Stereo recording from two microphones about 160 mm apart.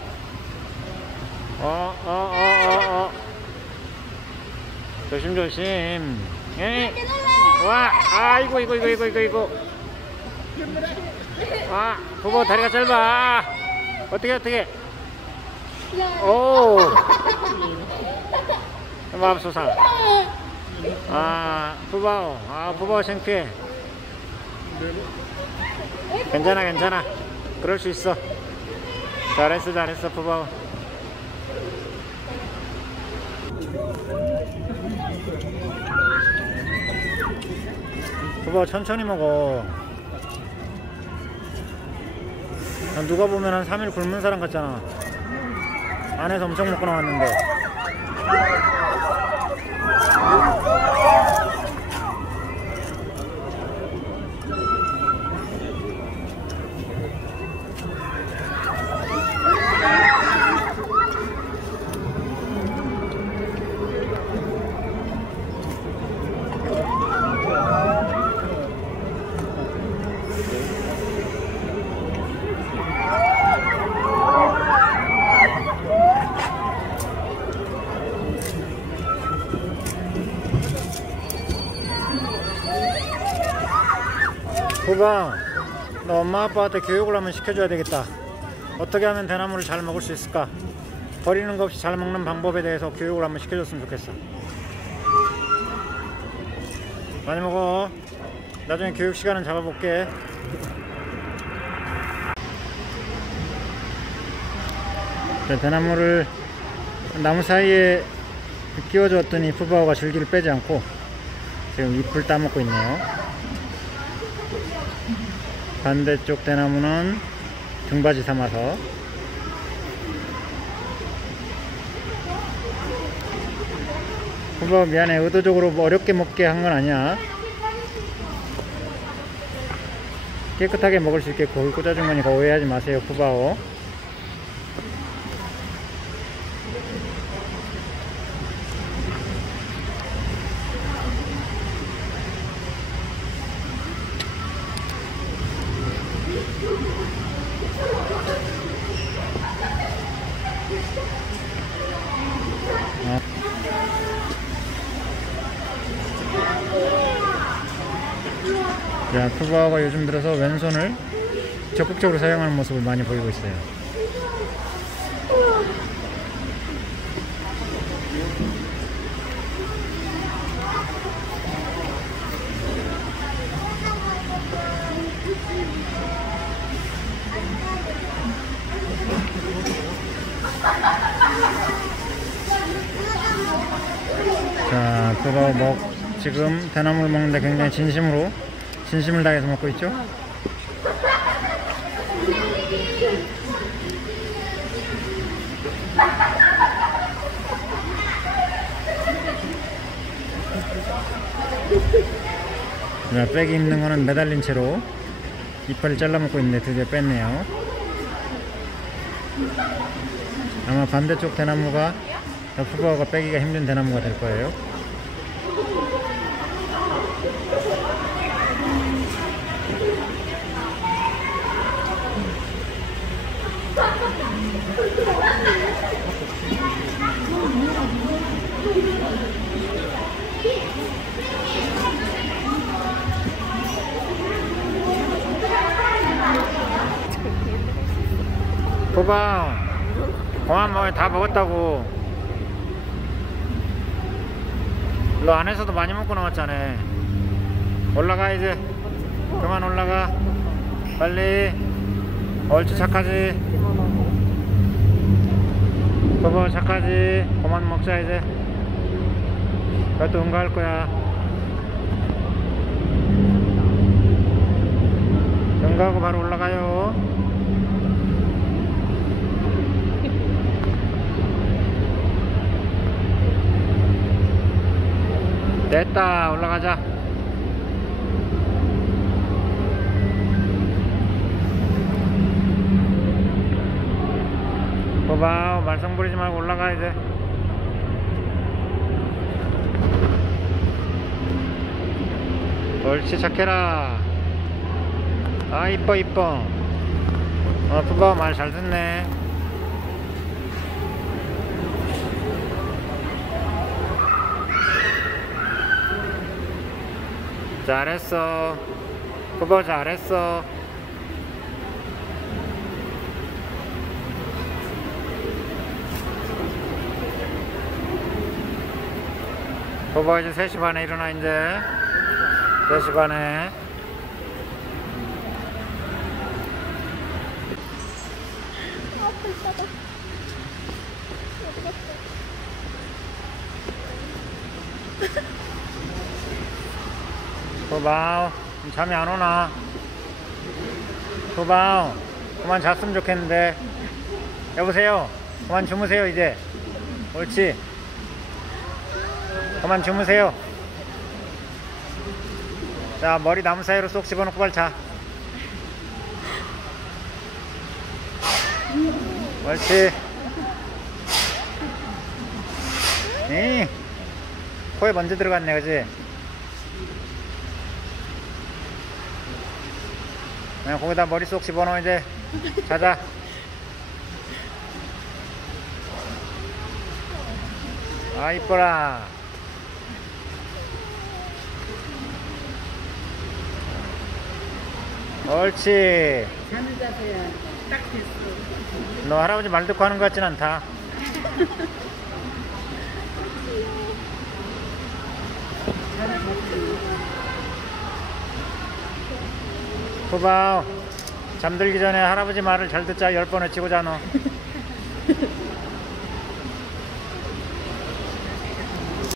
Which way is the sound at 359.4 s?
15° left (ahead or behind).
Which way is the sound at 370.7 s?
15° left (ahead or behind).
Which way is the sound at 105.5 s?
Centre (ahead or behind).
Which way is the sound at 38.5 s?
5° left (ahead or behind).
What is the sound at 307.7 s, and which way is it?
Speech, centre (ahead or behind).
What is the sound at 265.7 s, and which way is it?
Speech, centre (ahead or behind).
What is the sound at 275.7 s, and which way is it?
Speech, centre (ahead or behind).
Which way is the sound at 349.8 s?
15° left (ahead or behind).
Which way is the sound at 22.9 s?
5° left (ahead or behind).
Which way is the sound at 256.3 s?
Centre (ahead or behind).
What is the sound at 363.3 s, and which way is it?
Speech, 20° left (ahead or behind).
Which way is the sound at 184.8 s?
5° right (ahead or behind).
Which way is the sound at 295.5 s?
5° left (ahead or behind).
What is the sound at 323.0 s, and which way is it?
Speech, centre (ahead or behind).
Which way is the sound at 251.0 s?
Centre (ahead or behind).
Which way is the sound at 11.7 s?
Centre (ahead or behind).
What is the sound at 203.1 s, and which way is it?
Speech, centre (ahead or behind).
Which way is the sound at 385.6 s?
20° left (ahead or behind).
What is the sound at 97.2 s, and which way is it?
A man's voice, centre (ahead or behind).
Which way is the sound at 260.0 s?
Centre (ahead or behind).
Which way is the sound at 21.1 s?
5° left (ahead or behind).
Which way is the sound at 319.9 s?
5° right (ahead or behind).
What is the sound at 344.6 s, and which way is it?
Speech, 10° left (ahead or behind).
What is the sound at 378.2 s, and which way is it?
Speech, 15° left (ahead or behind).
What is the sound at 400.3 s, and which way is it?
Speech, 20° left (ahead or behind).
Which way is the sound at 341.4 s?
10° left (ahead or behind).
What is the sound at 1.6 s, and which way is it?
Speech, centre (ahead or behind).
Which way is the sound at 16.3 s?
5° left (ahead or behind).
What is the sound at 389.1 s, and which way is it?
Speech, 20° left (ahead or behind).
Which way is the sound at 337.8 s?
5° left (ahead or behind).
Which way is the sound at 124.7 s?
5° right (ahead or behind).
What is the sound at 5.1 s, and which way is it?
Speech, centre (ahead or behind).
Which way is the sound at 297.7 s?
Centre (ahead or behind).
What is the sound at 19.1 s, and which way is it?
Speech, 5° left (ahead or behind).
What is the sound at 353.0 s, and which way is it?
Speech, 10° left (ahead or behind).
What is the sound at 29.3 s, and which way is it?
Speech, 10° left (ahead or behind).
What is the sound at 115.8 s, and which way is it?
Speech, 5° right (ahead or behind).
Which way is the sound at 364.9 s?
10° left (ahead or behind).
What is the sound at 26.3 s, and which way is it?
Speech, 10° left (ahead or behind).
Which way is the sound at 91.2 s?
5° left (ahead or behind).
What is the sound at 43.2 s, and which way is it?
Speech, centre (ahead or behind).